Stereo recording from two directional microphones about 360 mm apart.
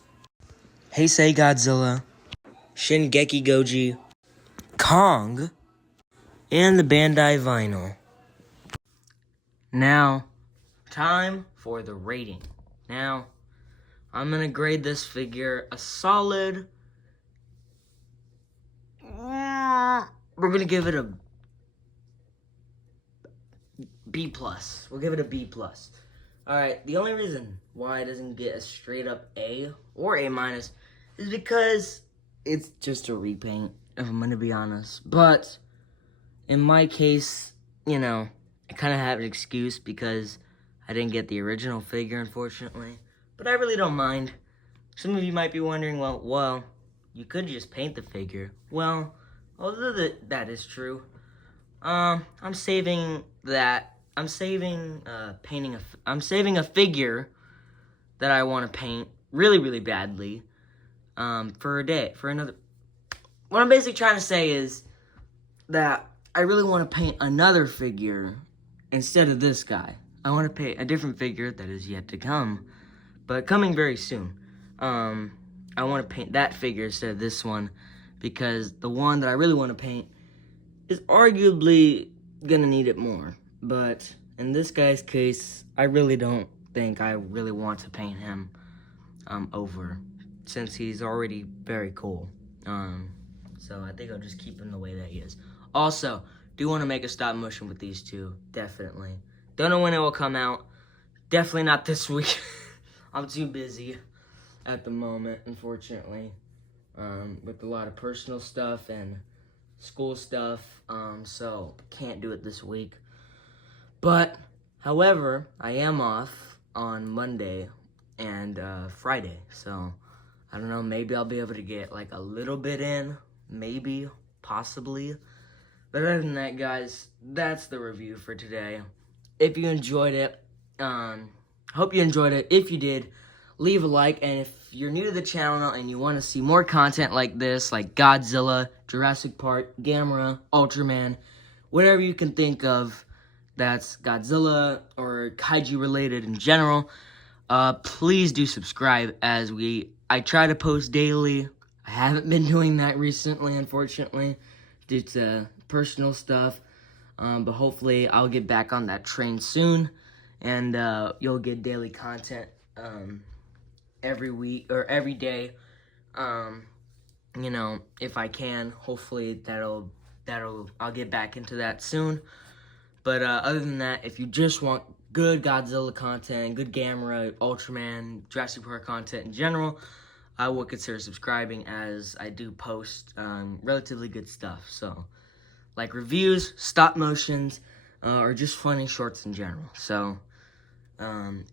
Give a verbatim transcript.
Heisei Godzilla, Shingeki Goji, Kong, and the Bandai vinyl. Now, time for the rating. Now, I'm going to grade this figure a solid... We're going to give it a B plus. We'll give it a B plus. Alright, the only reason why it doesn't get a straight up A or A minus is because it's just a repaint, if I'm going to be honest. But, in my case, you know, I kind of have an excuse because I didn't get the original figure, unfortunately. But I really don't mind. Some of you might be wondering, well, well, you could just paint the figure. Well, although that, that is true, um, I'm saving that, I'm saving, uh, painting a, I'm saving a figure that I want to paint really, really badly, um, for a day, for another, what I'm basically trying to say is that I really want to paint another figure instead of this guy. I want to paint a different figure that is yet to come, but coming very soon. Um, I want to paint that figure instead of this one, because the one that I really want to paint is arguably gonna need it more. But in this guy's case, I really don't think I really want to paint him um, over, since he's already very cool. Um, so I think I'll just keep him the way that he is. Also, do want to make a stop motion with these two, definitely. Don't know when it will come out. Definitely not this week. I'm too busy at the moment, unfortunately, um, with a lot of personal stuff and school stuff, um, so can't do it this week. But, however, I am off on Monday and uh, Friday, so I don't know, maybe I'll be able to get like a little bit in, maybe, possibly. But other than that, guys, that's the review for today. If you enjoyed it, um, hope you enjoyed it. If you did, leave a like, and if you're new to the channel and you want to see more content like this, like Godzilla, Jurassic Park, Gamera, Ultraman, whatever you can think of that's Godzilla or kaiju related in general, uh, please do subscribe, as we, I try to post daily. I haven't been doing that recently, unfortunately, due to personal stuff, um, but hopefully I'll get back on that train soon, and uh, you'll get daily content, um, every week, or every day, um, you know, if I can. Hopefully that'll, that'll, I'll get back into that soon. But, uh, other than that, if you just want good Godzilla content, good Gamera, Ultraman, Jurassic Park content in general, I will consider subscribing, as I do post, um, relatively good stuff. So, like reviews, stop motions, uh, or just funny shorts in general. So, um...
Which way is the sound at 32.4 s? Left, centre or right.
Centre.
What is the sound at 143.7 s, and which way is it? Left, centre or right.
Speech, centre.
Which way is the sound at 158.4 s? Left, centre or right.
Centre.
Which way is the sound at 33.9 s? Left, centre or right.
Centre.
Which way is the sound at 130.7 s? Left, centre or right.
Centre.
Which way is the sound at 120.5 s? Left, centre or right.
Centre.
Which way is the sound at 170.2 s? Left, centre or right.
Centre.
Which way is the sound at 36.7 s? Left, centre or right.
Centre.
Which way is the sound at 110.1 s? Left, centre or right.
Centre.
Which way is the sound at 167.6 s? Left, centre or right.
Centre.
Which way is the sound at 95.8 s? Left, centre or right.
Centre.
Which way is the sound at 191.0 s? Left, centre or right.
Centre.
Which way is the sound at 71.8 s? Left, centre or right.
Centre.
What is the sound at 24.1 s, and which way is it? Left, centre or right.
Speech, centre.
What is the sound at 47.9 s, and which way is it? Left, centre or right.
Speech, centre.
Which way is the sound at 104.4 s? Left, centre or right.
Centre.